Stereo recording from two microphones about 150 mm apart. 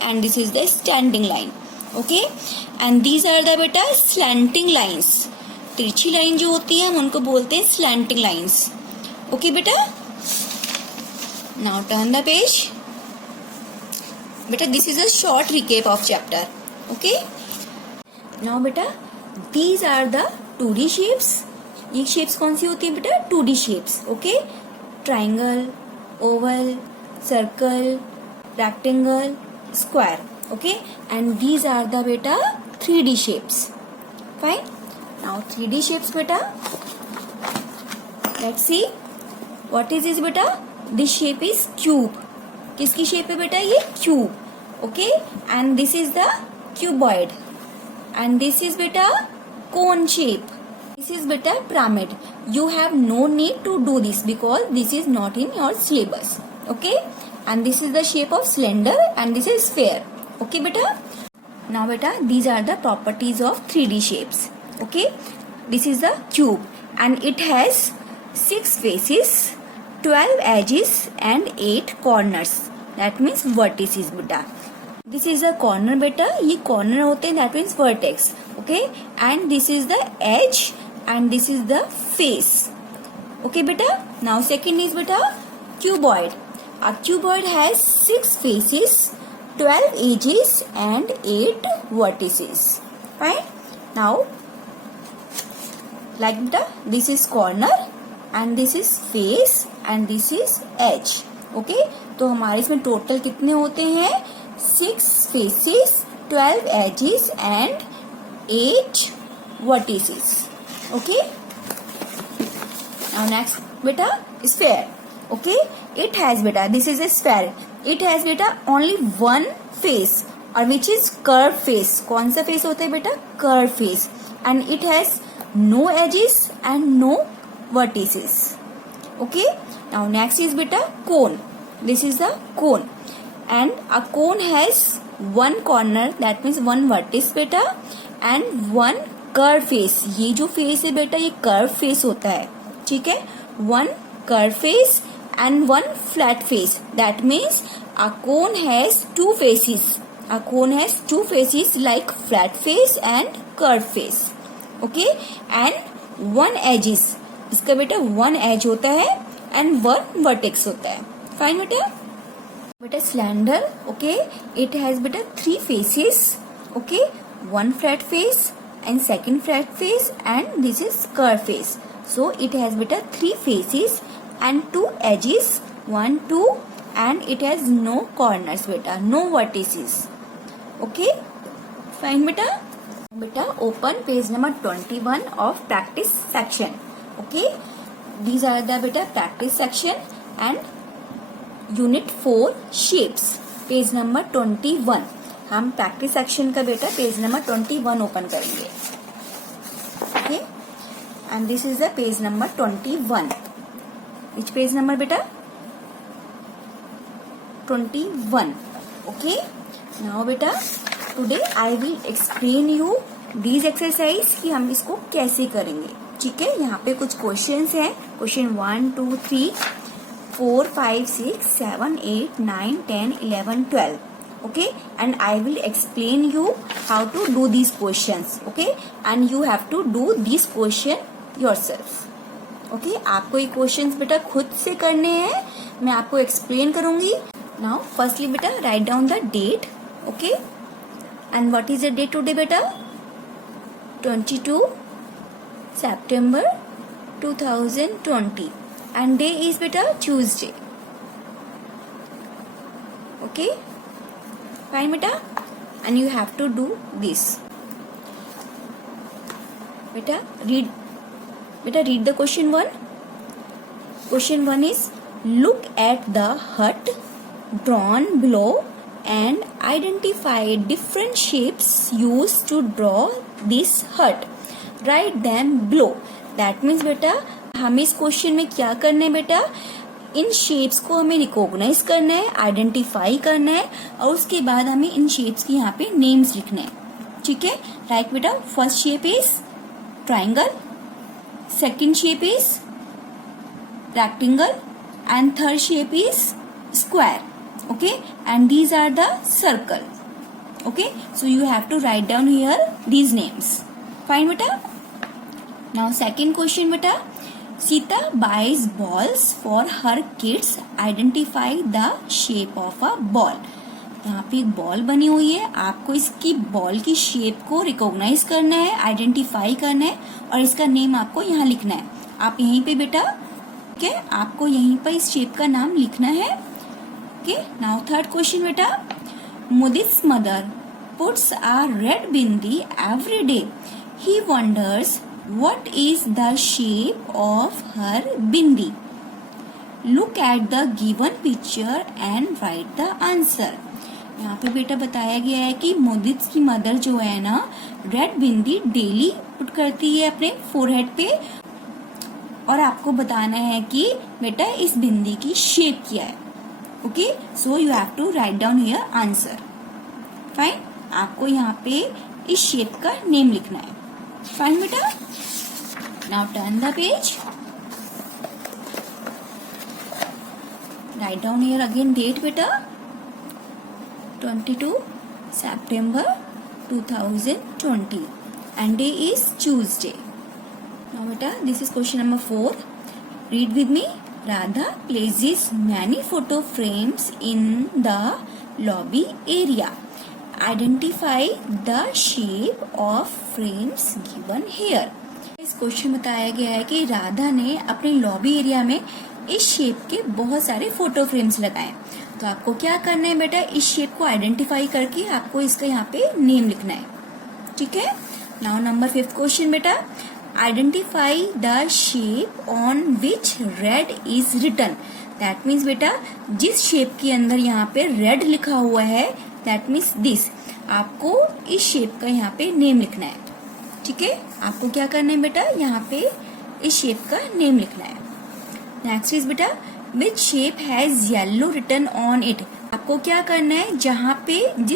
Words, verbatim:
and this is the standing line. Okay, and these are the beta slanting lines. तिरछी line जो होती है हम उनको बोलते हैं slanting lines. Okay beta, now turn the page. Beta, this is a short recap of chapter. Okay, now beta, these are the two D shapes. ये shapes कौन सी होती है बेटा? two D shapes. Okay, triangle, oval, circle, rectangle, square. Okay, and these are the beta three D shapes. Fine. Now three D shapes beta. Let's see. What is this beta? This shape is cube. किसकी shape है बेटा? ये cube. Okay, and this is the cuboid. And this is beta cone shape. This is beta pyramid. You have no need to do this because this is not in your syllabus. Okay, and this is the shape of cylinder and this is sphere. Okay beta. Now beta, these are the properties of three D shapes. Okay, this is the cube and it has six faces, twelve edges and eight corners. That means vertices beta. This is the corner beta. ये corner होते हैं, that means vertex. Okay, and this is the edge and this is the face. Okay beta. Now second is beta cuboid. A cuboid has six faces, twelve edges and eight vertices. Right? Now, like beta, this is corner and this is face and this is edge. Okay, तो हमारे इसमें total कितने होते हैं? Six faces, twelve edges and eight vertices. Okay. Now next beta, sphere. Okay, it has beta, this is a sphere. It has beta only one face or which is curved face. कौन सा face होता है बेटा? Curved face. And it has no edges and no vertices. Okay. Now next is beta cone. This is the cone. And a cone has one corner, that means one vertex beta and one curved face. ये जो face है बेटा ये curved face होता है. ठीक है? One curved face and one flat face. That means a cone has two faces. A cone has two faces like flat face and curved face. Okay, and one edges. इसका बेटा one edge होता है and one vertex होता है. Fine बेटा. बेटा cylinder. Okay, it has बेटा three faces. Okay, one flat face and second flat face and this is curved face. So it has बेटा three faces and two edges, one, two, and it has no corners beta, no vertices. Okay, fine beta. Beta, open page number twenty-one of practice section. Okay, these are the beta practice section and unit four shapes. Page number twenty-one. हम practice section का बेटा page number twenty-one open करेंगे. Okay, and this is the page number twenty-one. Which page number beta? twenty-one. Okay, now beta today I will explain you these exercise कि हम इसको कैसे करेंगे. ठीक है, यहाँ पे कुछ questions हैं, question one, two, three. four, five, six, seven, eight, nine, ten, eleven, twelve. Okay, and I will explain you how to do these questions. Okay, and you have to do this question yourself. Okay, आपको ये questions बेटा खुद से करने हैं, मैं आपको explain करूंगी. Now firstly बेटा write down the date. Okay, and what is the date today बेटा? twenty-two September two thousand twenty, and day is बेटा Tuesday. Okay, fine बेटा, and you have to do this. बेटा read बेटा read the question one. Question one is, look at the hut drawn below and identify different shapes used to draw this hut. Write them below. That means बेटा हमें इस question में क्या करना है बेटा, इन शेप्स को हमें रिकॉग्नाइज करना है, आइडेंटिफाई करना है, और उसके बाद हमें इन शेप्स की यहाँ पे नेम्स लिखना है. ठीक है, राइट बेटा. First shape is triangle, second shape is rectangle, and third shape is square. Okay, and these are the circle. Okay, so you have to write down here these names. Fine beta. Now second question beta, Sita buys balls for her kids. Identify the shape of a ball. यहाँ पे एक ball बनी हुई है, आपको इसकी ball की shape को रिकॉग्नाइज करना है, आइडेंटिफाई करना है, और इसका नेम आपको यहाँ लिखना है. आप यहीं पे बेटा, ठीक है, आपको यहीं पर इस शेप का नाम लिखना है. Okay, now third question beta, Mudit's mother puts a red bindi every day. He wonders what is the shape of her bindi. Look at the given picture and write the answer. यहाँ पे बेटा बताया गया है कि मुदित की mother जो है ना, रेड बिंदी डेली पुट करती है अपने फोरहेड पे, और आपको बताना है कि बेटा इस बिंदी की शेप क्या है. Okay, so you have to write down here answer. Fine, आपको यहाँ पे इस शेप का नेम लिखना है. Fine बेटा. Now turn the page. Write down here again date बेटा. twenty-two September two thousand twenty, and day is Tuesday. Now बेटा, this is question number four. Read with me. Radha places many photo frames in the lobby area. Identify the shape of frames given here. इस question बताया गया है कि राधा ने अपने lobby area में इस शेप के बहुत सारे फोटो फ्रेम्स लगाए. तो आपको क्या करना है बेटा, इस शेप को आइडेंटिफाई करके आपको इसका यहाँ पे नेम लिखना है. ठीक है. नाउ नंबर फिफ्थ क्वेश्चन बेटा, Identify the shape on which red is written. That means बेटा जिस शेप के अंदर यहाँ पे red लिखा हुआ है, that means this, आपको इस शेप का यहाँ पे नेम लिखना है. ठीक है, आपको क्या करना है बेटा, यहाँ पे इस शेप का नेम लिखना है. नेक्स्ट इज बेटा, which shape has yellow written on it. आपको क्या करना है, जहाँ पे जिस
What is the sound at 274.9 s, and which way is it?
A woman's voice, 40° right (ahead or behind).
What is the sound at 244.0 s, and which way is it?
A woman's voice, 55° right (ahead or behind).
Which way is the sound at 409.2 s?
60° right (ahead or behind).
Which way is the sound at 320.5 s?
45° right (ahead or behind).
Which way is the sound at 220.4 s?
20° right (ahead or behind).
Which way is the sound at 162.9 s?
25° right (ahead or behind).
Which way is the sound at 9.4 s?
55° left (ahead or behind).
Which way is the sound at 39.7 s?
35° right (ahead or behind).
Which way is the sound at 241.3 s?
55° right (ahead or behind).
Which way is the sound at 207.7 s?
25° right (ahead or behind).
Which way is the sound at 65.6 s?
55° right (ahead or behind).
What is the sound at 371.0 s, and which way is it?
A woman's voice, 45° right (ahead or behind).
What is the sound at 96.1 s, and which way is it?
A woman's voice, 25° right (ahead or behind).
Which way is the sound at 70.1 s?
50° right (ahead or behind).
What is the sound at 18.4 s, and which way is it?
Speech, 45° right (ahead or behind).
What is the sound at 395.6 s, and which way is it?
A woman's voice, 55° right (ahead or behind).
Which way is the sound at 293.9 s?
35° right (ahead or behind).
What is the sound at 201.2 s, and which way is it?
A woman's voice, 25° right (ahead or behind).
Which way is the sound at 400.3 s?
50° right (ahead or behind).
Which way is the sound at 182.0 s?
35° right (ahead or behind).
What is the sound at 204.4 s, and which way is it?
A woman's voice, 15° right (ahead or behind).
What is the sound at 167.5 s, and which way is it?
A woman's voice, 25° right (ahead or behind).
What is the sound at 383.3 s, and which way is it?
A woman's voice, 45° right (ahead or behind).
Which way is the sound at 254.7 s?
45° right (ahead or behind).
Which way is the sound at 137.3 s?
35° right (ahead or behind).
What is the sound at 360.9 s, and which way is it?
A woman's voice, 50° right (ahead or behind).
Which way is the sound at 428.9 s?
60° right (ahead or behind).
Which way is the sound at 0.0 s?
45° left (ahead or behind).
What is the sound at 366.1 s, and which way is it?
A woman's voice, 45° right (ahead or behind).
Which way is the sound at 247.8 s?
60° right (ahead or behind).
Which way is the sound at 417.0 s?
60° right (ahead or behind).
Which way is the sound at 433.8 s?
70° right (ahead or behind).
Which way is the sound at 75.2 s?
40° right (ahead or behind).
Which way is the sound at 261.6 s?
35° right (ahead or behind).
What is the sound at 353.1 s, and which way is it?
A woman's voice, 40° right (ahead or behind).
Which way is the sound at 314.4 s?
40° right (ahead or behind).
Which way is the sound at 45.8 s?
45° right (ahead or behind).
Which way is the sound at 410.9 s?
55° right (ahead or behind).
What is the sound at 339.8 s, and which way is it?
A woman's voice, 45° right (ahead or behind).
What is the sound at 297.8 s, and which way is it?
A woman's voice, 40° right (ahead or behind).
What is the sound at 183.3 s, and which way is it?
A woman's voice, 25° right (ahead or behind).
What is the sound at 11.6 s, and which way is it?
Speech, 55° left (ahead or behind).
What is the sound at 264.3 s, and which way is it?
A woman's voice, 45° right (ahead or behind).